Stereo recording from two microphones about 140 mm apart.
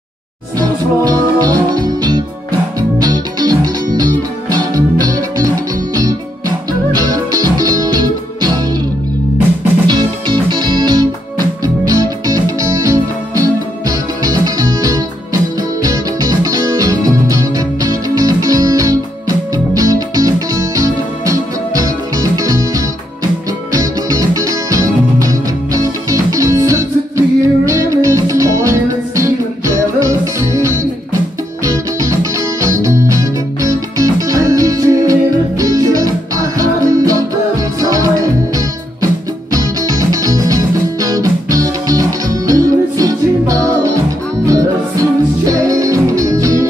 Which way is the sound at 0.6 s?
25° right (ahead or behind).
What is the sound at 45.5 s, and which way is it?
Music, 25° right (ahead or behind).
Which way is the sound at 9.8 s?
30° right (ahead or behind).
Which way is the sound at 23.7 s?
25° right (ahead or behind).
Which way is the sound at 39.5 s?
25° right (ahead or behind).